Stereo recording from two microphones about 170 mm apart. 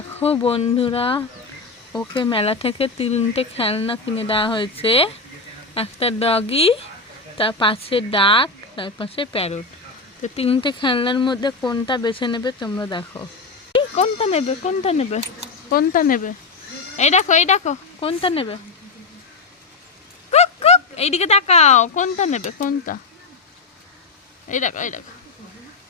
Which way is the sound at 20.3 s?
40° left (ahead or behind).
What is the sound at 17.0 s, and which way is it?
Speech, 40° left (ahead or behind).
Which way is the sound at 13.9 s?
40° left (ahead or behind).